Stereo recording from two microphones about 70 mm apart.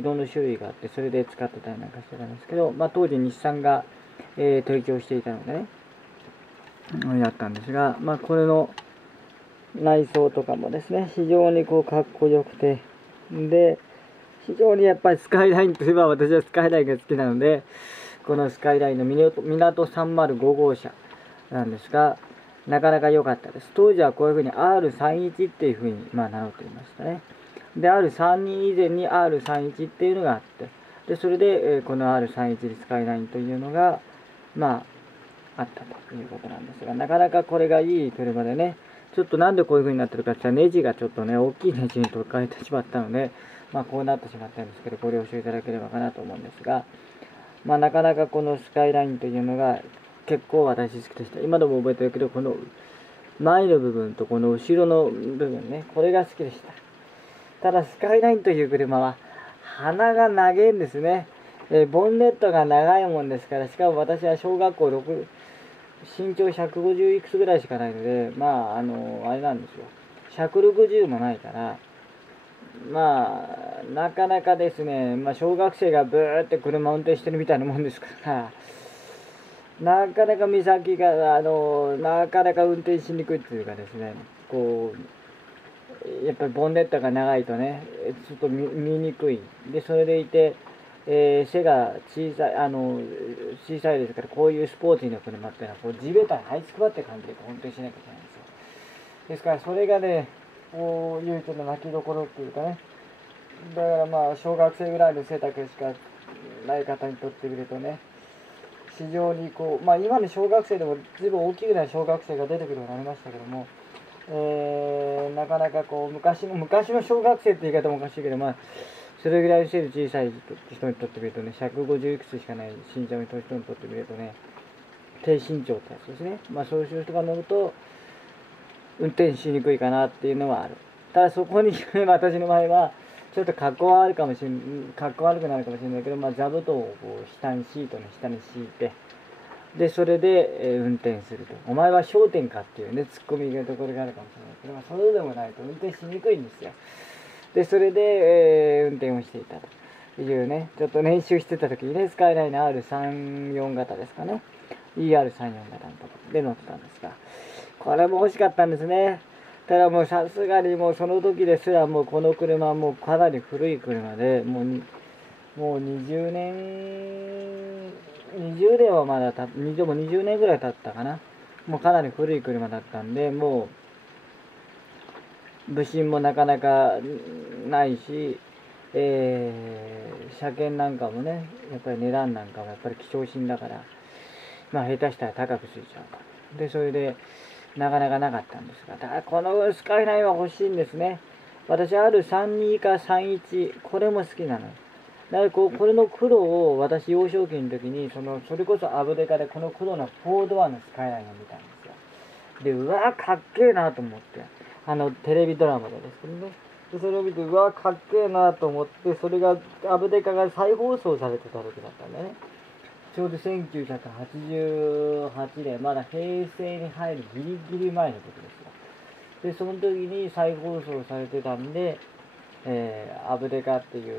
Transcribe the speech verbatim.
いろんな種類があって、それで使ってたりなんかしてたんですけど、まあ、当時日産が、えー、提供していたのでね、やったんですが、まあ、これの内装とかもですね、非常にこうかっこよくて、で、非常にやっぱりスカイラインといえば私はスカイラインが好きなので、このスカイラインの港さんまるご号車なんですが、なかなか良かったです。当時はこういうふうに アールさんじゅういち っていうふうにまあ名乗っていましたね。で、アールさんじゅうに 以前に アールさんじゅういち っていうのがあって、で、それで、えー、この アールさんじゅういち スカイラインというのが、まあ、あったということなんですが、なかなかこれがいい車でね、ちょっとなんでこういう風になってるかって言ったら、ネジがちょっとね、大きいネジに取り替えてしまったので、まあこうなってしまったんですけど、ご了承いただければかなと思うんですが、まあなかなかこのスカイラインというのが結構私好きでした。今でも覚えてるけど、この前の部分とこの後ろの部分ね、これが好きでした。ただスカイラインという車は鼻が長いんですね。えー、ボンネットが長いもんですから、しかも私は小学校ろく、身長ひゃくごじゅういくつぐらいしかないので、まあ、あの、あれなんですよ。ひゃくろくじゅうもないから、まあ、なかなかですね、まあ、小学生がブーって車運転してるみたいなもんですから、なかなか目先が、あの、なかなか運転しにくいっていうかですね、こう、やっぱりボンネットが長いとね、ちょっと 見, 見にくい。で、それでいて、えー、背が小さい、あの、小さいですから、こういうスポーツの車っていうのは、こう地べたに這いつくばって感じで運転しなきゃいけないんですよ。ですから、それがね、こういうちょっと泣きどころっていうかね、だからまあ、小学生ぐらいの背丈しかない方にとってみるとね、非常にこう、まあ今の小学生でも随分大きいぐらいの小学生が出てくるようになりましたけども、えー、なかなかこう、昔の、昔の小学生って言い方もおかしいけど、まあ、それぐらい背の小さい人にとってみるとね、ひゃくごじゅういくつしかない身長の人にとってみるとね、低身長ってやつですね。まあそういう人が乗ると、運転しにくいかなっていうのはある。ただそこに、私の場合は、ちょっと格好悪かもしれん、格好悪くなるかもしれないけど、まあ座布団をこう下にシートの下に敷いて、で、それで、えー、運転すると。お前は商店かっていうね、ツッコミのところがあるかもしれないけど、まあそうでもないと運転しにくいんですよ。で、それで、えー、運転をしていたというね、ちょっと練習してた時にね、スカイラインの アールさんじゅうよん 型ですかね。イーアールさんじゅうよん 型のところで乗ってたんですが、これも欲しかったんですね。ただもうさすがにもうその時ですらもうこの車はもうかなり古い車で、もうに、もうにじゅうねん、にじゅうねんはまだた、でもにじゅうねんぐらい経ったかな。もうかなり古い車だったんで、もう、部品もなかなかないし、えー、車検なんかもね、やっぱり値段なんかもやっぱり希少品だから、まあ下手したら高くついちゃうから。で、それで、なかなかなかったんですが、ただこのスカイラインは欲しいんですね。私、アールさんじゅうに かさんじゅういち、これも好きなの。だからこう、これの黒を私、幼少期の時に、その、それこそアブデカでこの黒のフォードアのスカイラインを見たんですよ。で、うわーかっけえなと思って。あの、テレビドラマでですけどね。で、それを見て、うわーかっけえなと思って、それが、アブデカが再放送されてた時だったんでね。ちょうどせんきゅうひゃくはちじゅうはちねん、まだ平成に入るギリギリ前のことですよ。で、その時に再放送されてたんで、えー、アブデカっていう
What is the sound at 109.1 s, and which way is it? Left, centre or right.
Speech, centre.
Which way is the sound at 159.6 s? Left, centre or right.
Centre.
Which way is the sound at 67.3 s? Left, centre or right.
Centre.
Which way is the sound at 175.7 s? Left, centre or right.
Centre.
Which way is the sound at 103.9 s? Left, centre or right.
Centre.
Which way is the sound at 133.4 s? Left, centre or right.
Centre.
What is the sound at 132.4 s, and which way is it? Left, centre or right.
Speech, right.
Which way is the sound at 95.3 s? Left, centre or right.
Centre.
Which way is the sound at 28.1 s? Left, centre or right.
Centre.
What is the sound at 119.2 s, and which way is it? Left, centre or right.
Speech, centre.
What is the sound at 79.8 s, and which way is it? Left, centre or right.
Speech, centre.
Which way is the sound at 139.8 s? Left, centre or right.
Centre.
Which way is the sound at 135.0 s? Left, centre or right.
Right.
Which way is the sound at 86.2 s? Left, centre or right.
Centre.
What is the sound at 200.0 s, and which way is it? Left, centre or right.
Speech, centre.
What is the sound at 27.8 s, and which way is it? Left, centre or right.
Speech, centre.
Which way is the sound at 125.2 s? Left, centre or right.
Centre.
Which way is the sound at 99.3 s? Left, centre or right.
Right.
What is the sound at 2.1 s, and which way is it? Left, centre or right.
Speech, centre.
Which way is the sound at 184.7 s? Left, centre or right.
Centre.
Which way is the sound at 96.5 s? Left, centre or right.
Centre.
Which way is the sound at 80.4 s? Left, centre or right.
Centre.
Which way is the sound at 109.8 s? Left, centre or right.
Centre.